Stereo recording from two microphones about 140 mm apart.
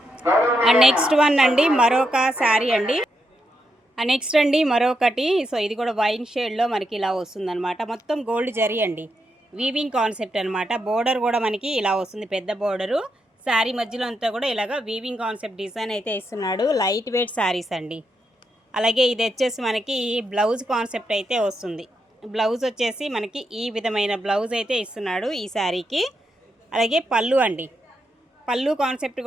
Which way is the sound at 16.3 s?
25° left (ahead or behind).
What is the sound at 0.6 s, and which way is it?
A woman's voice, centre (ahead or behind).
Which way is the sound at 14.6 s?
5° right (ahead or behind).